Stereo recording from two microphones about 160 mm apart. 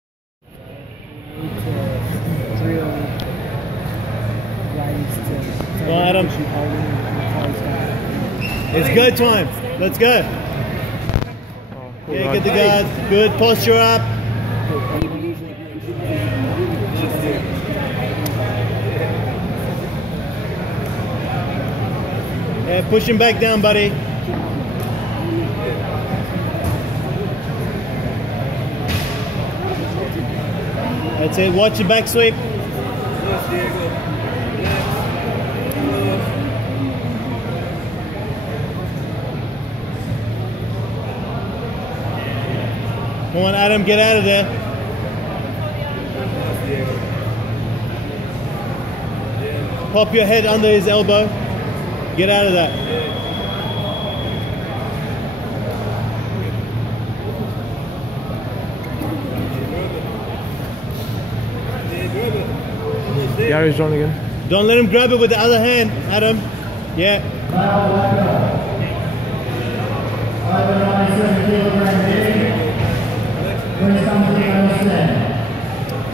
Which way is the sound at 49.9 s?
55° left (ahead or behind).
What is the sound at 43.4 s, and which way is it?
Speech, 55° left (ahead or behind).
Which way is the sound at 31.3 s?
55° left (ahead or behind).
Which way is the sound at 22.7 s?
60° left (ahead or behind).